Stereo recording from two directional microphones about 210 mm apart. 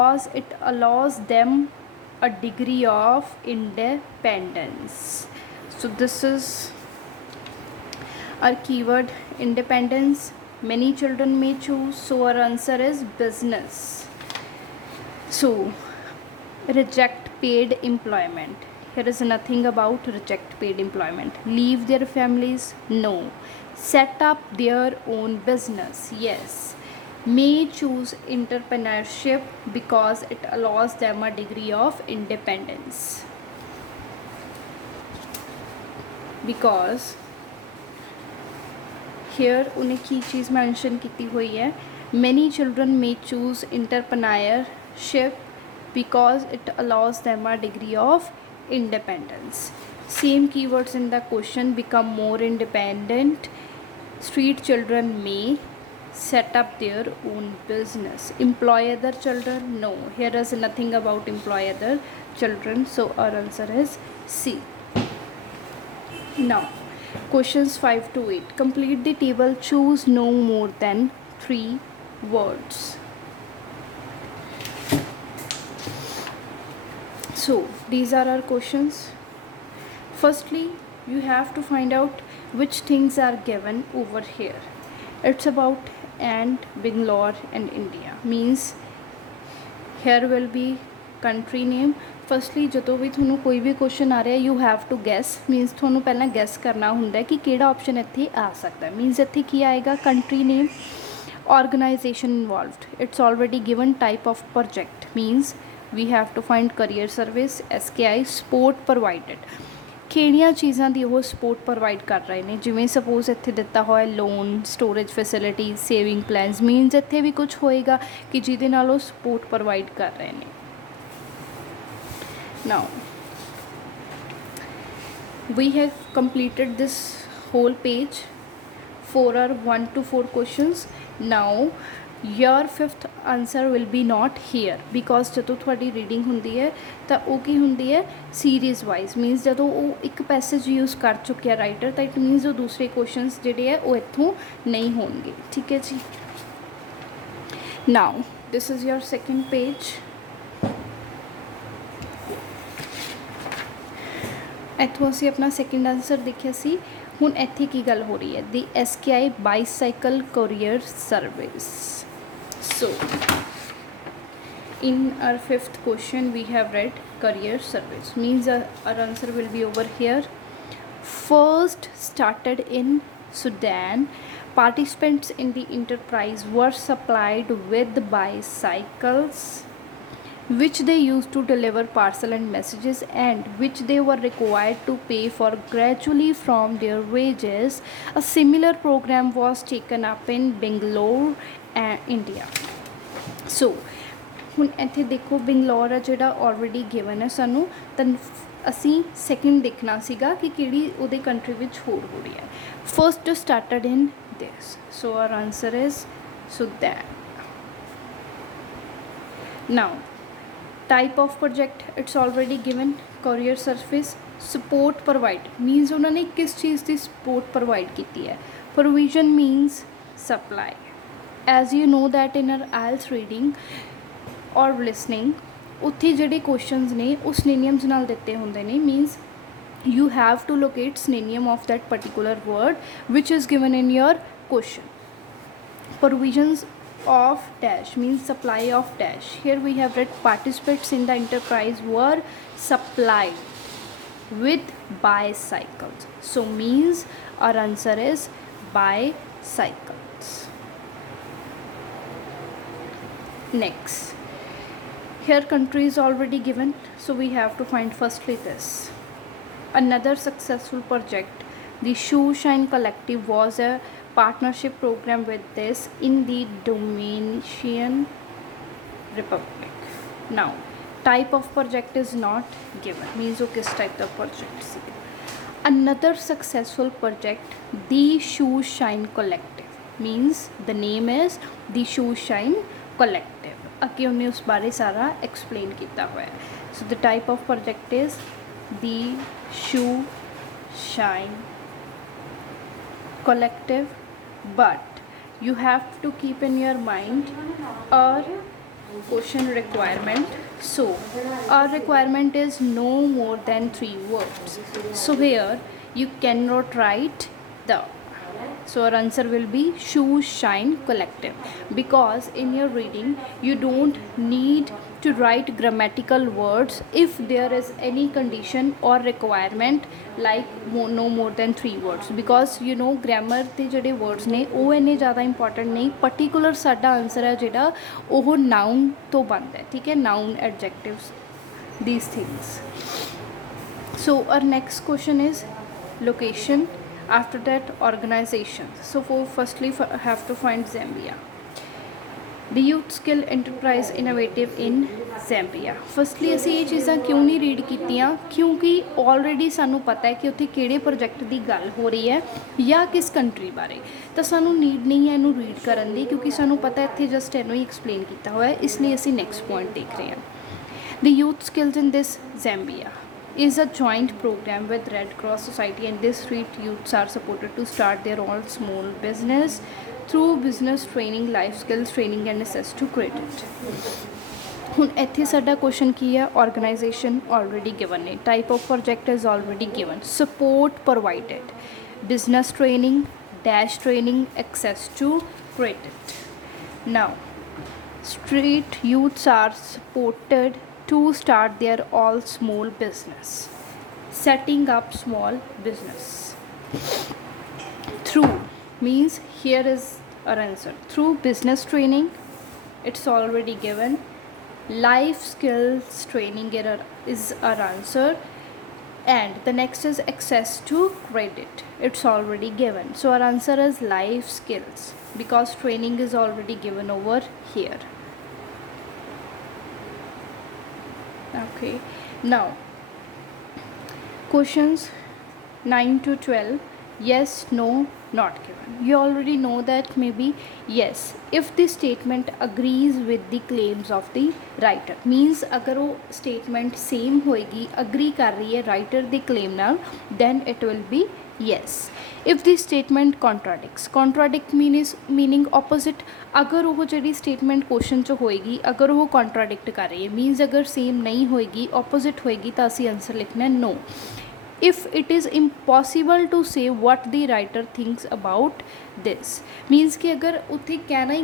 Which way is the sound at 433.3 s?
55° left (ahead or behind).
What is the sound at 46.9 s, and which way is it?
Speech, 55° left (ahead or behind).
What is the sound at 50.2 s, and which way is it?
Speech, 55° left (ahead or behind).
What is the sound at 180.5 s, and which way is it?
A woman's voice, 55° left (ahead or behind).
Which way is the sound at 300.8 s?
55° left (ahead or behind).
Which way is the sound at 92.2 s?
50° left (ahead or behind).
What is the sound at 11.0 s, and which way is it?
A woman's voice, 60° left (ahead or behind).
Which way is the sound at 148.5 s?
55° left (ahead or behind).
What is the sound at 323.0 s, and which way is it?
A woman's voice, 50° left (ahead or behind).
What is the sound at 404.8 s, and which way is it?
A woman's voice, 55° left (ahead or behind).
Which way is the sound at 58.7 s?
60° left (ahead or behind).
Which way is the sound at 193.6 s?
55° left (ahead or behind).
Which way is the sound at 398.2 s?
55° left (ahead or behind).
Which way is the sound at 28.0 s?
60° left (ahead or behind).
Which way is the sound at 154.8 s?
50° left (ahead or behind).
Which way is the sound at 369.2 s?
55° left (ahead or behind).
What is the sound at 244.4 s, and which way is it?
Speech, 55° left (ahead or behind).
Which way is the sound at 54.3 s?
55° left (ahead or behind).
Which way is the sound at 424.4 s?
55° left (ahead or behind).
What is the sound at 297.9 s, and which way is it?
A woman's voice, 55° left (ahead or behind).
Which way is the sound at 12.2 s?
60° left (ahead or behind).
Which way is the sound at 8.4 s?
60° left (ahead or behind).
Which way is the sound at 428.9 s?
55° left (ahead or behind).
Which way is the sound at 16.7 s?
60° left (ahead or behind).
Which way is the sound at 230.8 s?
55° left (ahead or behind).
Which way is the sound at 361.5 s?
55° left (ahead or behind).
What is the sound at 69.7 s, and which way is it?
A woman's voice, 55° left (ahead or behind).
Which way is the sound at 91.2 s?
55° left (ahead or behind).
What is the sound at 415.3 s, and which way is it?
A woman's voice, 55° left (ahead or behind).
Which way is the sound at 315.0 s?
55° left (ahead or behind).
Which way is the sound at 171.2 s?
55° left (ahead or behind).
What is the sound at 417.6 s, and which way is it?
A woman's voice, 55° left (ahead or behind).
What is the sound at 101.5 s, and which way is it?
A woman's voice, 55° left (ahead or behind).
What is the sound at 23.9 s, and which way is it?
A woman's voice, 60° left (ahead or behind).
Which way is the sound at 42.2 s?
55° left (ahead or behind).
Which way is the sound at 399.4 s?
60° left (ahead or behind).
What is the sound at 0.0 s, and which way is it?
A woman's voice, 60° left (ahead or behind).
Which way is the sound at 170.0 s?
60° left (ahead or behind).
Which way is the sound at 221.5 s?
55° left (ahead or behind).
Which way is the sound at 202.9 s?
55° left (ahead or behind).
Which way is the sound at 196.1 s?
60° left (ahead or behind).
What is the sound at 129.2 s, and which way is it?
A woman's voice, 55° left (ahead or behind).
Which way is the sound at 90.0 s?
55° left (ahead or behind).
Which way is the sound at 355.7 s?
55° left (ahead or behind).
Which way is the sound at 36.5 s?
50° left (ahead or behind).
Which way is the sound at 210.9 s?
55° left (ahead or behind).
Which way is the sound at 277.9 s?
55° left (ahead or behind).